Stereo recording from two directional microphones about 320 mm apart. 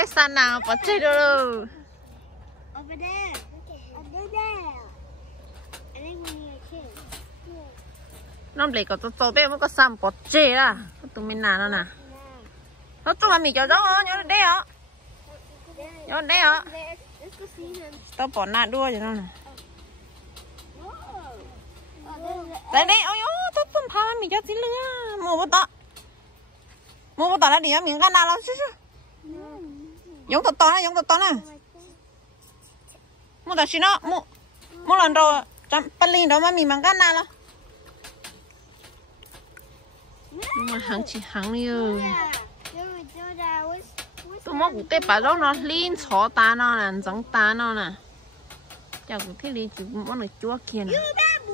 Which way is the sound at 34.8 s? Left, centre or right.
Centre.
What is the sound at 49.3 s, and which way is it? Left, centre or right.
A woman's voice, centre.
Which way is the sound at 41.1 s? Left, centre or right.
Centre.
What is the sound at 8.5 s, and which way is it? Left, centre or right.
Speech, centre.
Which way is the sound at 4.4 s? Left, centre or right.
Centre.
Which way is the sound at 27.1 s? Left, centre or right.
Centre.